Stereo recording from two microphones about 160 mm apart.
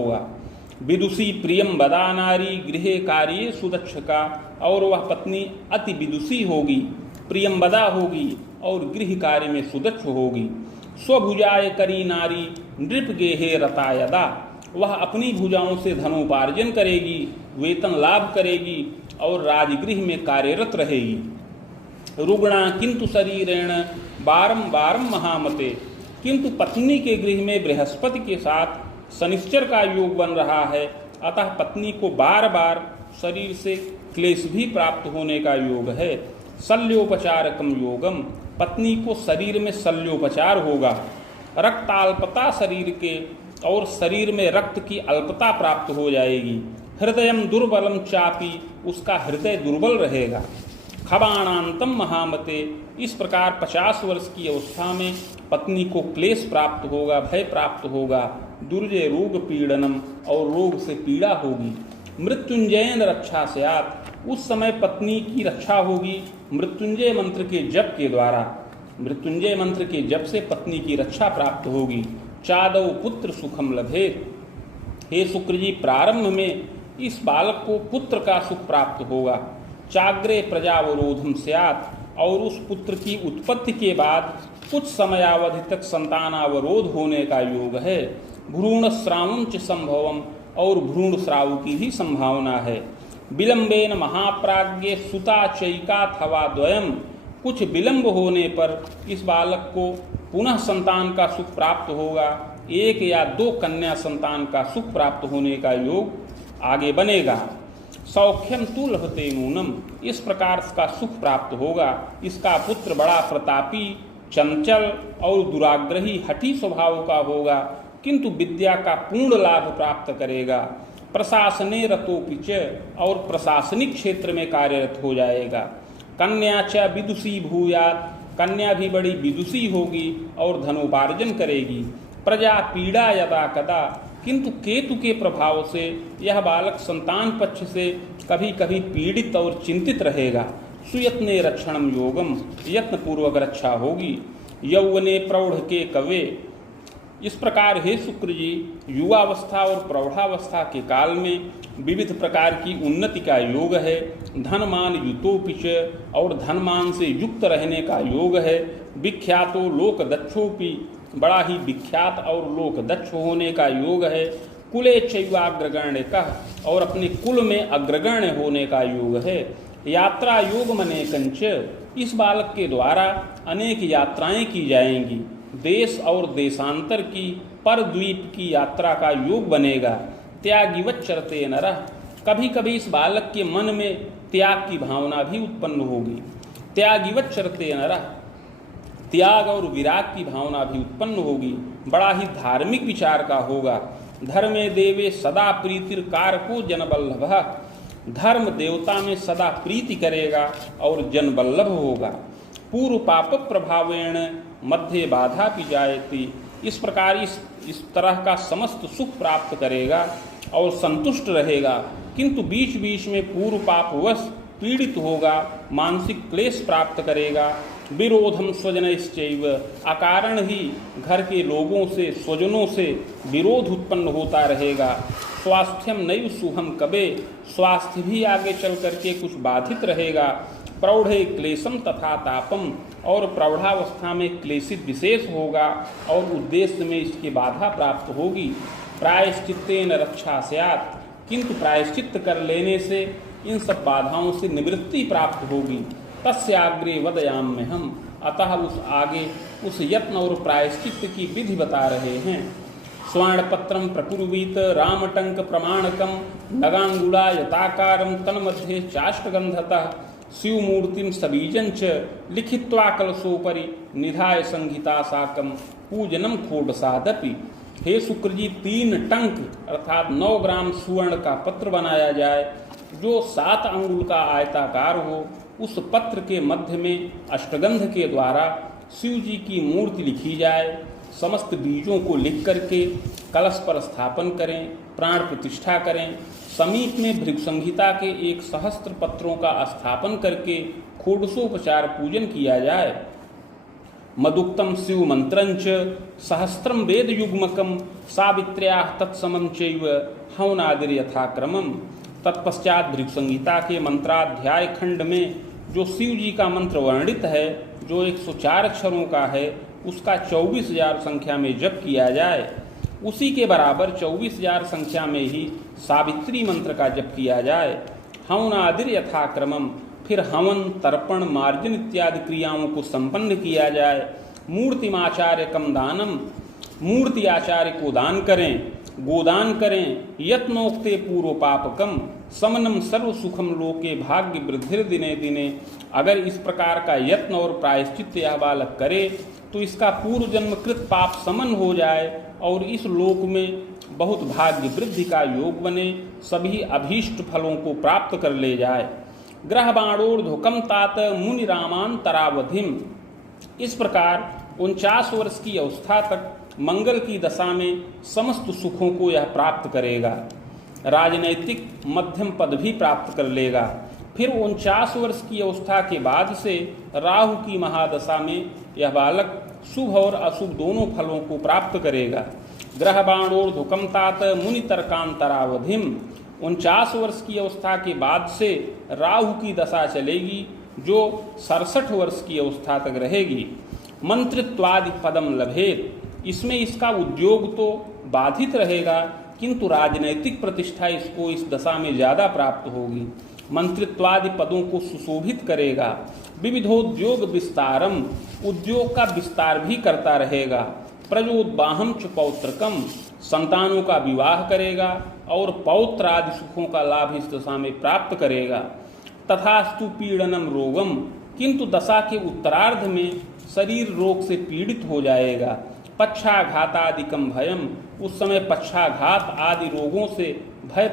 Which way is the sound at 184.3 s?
35° left (ahead or behind).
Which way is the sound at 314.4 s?
35° left (ahead or behind).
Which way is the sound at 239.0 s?
35° left (ahead or behind).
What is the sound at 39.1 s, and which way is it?
A man's voice, 35° left (ahead or behind).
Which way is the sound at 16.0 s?
40° left (ahead or behind).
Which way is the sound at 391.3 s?
30° left (ahead or behind).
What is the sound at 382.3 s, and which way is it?
A man's voice, 35° left (ahead or behind).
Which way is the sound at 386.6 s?
30° left (ahead or behind).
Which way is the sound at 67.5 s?
35° left (ahead or behind).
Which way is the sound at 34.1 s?
40° left (ahead or behind).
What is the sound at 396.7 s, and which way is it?
A man's voice, 30° left (ahead or behind).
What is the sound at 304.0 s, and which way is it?
Speech, 30° left (ahead or behind).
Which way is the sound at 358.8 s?
30° left (ahead or behind).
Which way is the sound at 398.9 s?
30° left (ahead or behind).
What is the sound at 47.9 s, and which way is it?
A man's voice, 35° left (ahead or behind).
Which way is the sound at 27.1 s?
35° left (ahead or behind).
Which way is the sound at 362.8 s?
35° left (ahead or behind).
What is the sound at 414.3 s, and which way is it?
Speech, 40° left (ahead or behind).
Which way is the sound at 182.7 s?
35° left (ahead or behind).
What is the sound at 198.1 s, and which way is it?
A man's voice, 35° left (ahead or behind).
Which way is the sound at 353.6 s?
35° left (ahead or behind).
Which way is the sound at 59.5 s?
45° left (ahead or behind).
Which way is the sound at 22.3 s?
40° left (ahead or behind).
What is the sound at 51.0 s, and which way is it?
A man's voice, 40° left (ahead or behind).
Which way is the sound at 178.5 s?
40° left (ahead or behind).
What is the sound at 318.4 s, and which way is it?
Speech, 30° left (ahead or behind).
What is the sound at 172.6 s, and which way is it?
A man's voice, 40° left (ahead or behind).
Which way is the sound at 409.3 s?
35° left (ahead or behind).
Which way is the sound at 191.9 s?
35° left (ahead or behind).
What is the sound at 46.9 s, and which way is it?
A man's voice, 30° left (ahead or behind).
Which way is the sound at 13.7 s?
40° left (ahead or behind).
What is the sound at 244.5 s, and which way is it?
A man's voice, 30° left (ahead or behind).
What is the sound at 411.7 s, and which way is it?
Speech, 35° left (ahead or behind).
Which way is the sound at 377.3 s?
35° left (ahead or behind).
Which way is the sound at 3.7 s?
40° left (ahead or behind).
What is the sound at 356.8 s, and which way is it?
A man's voice, 30° left (ahead or behind).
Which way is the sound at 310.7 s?
30° left (ahead or behind).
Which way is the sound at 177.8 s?
10° right (ahead or behind).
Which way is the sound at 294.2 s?
30° left (ahead or behind).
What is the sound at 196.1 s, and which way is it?
A man's voice, 35° left (ahead or behind).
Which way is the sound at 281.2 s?
35° left (ahead or behind).